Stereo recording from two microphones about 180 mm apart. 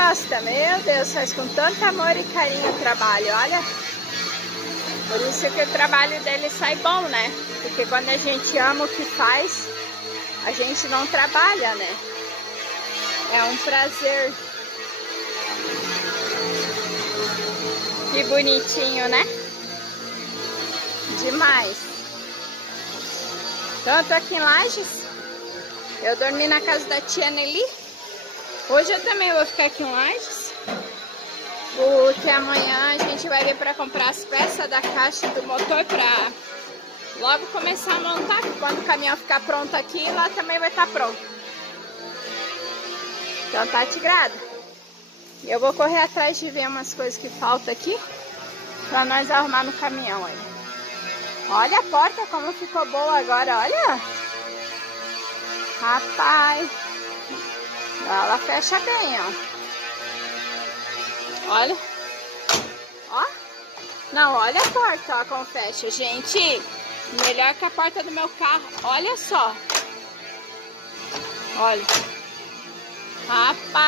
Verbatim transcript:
Gosta, meu Deus, faz com tanto amor e carinho o trabalho, olha. Por isso que o trabalho dele sai bom, né? Porque quando a gente ama o que faz, a gente não trabalha, né? É um prazer. Que bonitinho, né? Demais. Então eu tô aqui em Lages. Eu dormi na casa da tia Nelly. Hoje eu também vou ficar aqui em Lages. Porque amanhã a gente vai vir para comprar as peças da caixa do motor para logo começar a montar. Quando o caminhão ficar pronto aqui, lá também vai estar pronto. Então tá tigrado. Eu vou correr atrás de ver umas coisas que faltam aqui para nós arrumar no caminhão aí. Olha a porta como ficou boa agora, olha. Rapaz. Ela fecha bem, ó. Olha. Ó. Não, olha a porta, ó, como fecha. Gente, melhor que a porta do meu carro. Olha só. Olha. Rapaz.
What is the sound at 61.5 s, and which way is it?
Speech, 25° left (ahead or behind).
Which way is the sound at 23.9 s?
15° left (ahead or behind).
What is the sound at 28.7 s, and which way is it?
A woman's voice, 25° left (ahead or behind).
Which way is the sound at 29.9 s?
40° left (ahead or behind).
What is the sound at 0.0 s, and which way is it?
A woman's voice, 15° left (ahead or behind).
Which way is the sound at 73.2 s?
30° left (ahead or behind).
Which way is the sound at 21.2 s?
20° left (ahead or behind).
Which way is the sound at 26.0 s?
15° left (ahead or behind).